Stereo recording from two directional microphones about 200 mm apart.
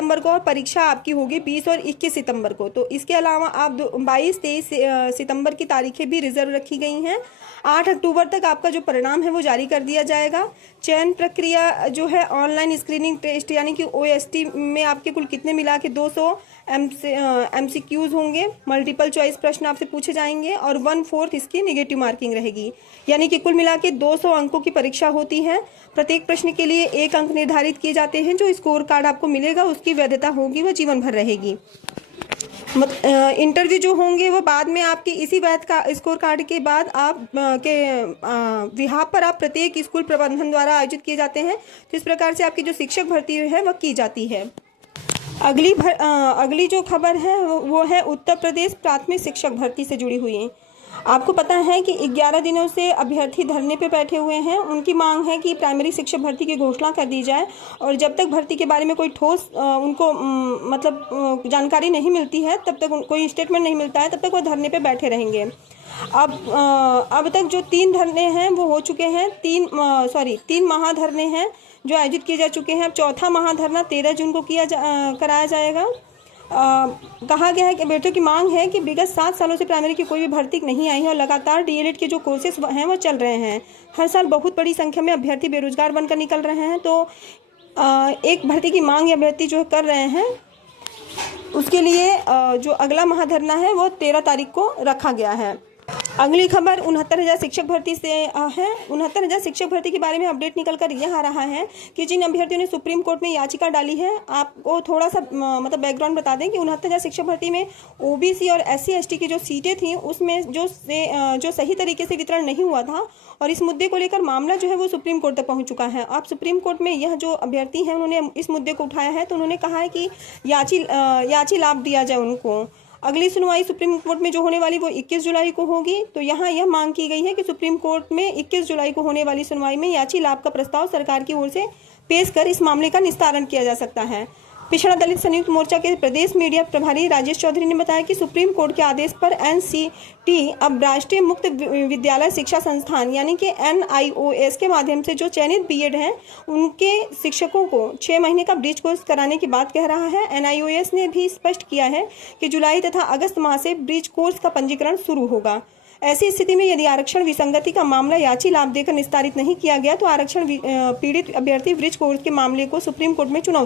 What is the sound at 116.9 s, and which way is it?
Speech, 40° left (ahead or behind).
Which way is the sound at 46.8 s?
40° left (ahead or behind).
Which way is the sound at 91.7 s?
40° left (ahead or behind).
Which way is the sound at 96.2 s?
35° left (ahead or behind).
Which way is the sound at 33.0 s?
45° left (ahead or behind).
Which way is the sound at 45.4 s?
40° left (ahead or behind).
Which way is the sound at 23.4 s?
50° left (ahead or behind).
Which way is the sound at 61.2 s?
45° left (ahead or behind).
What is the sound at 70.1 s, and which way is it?
A woman's voice, 45° left (ahead or behind).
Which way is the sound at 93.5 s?
35° left (ahead or behind).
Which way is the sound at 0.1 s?
50° left (ahead or behind).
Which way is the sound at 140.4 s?
35° left (ahead or behind).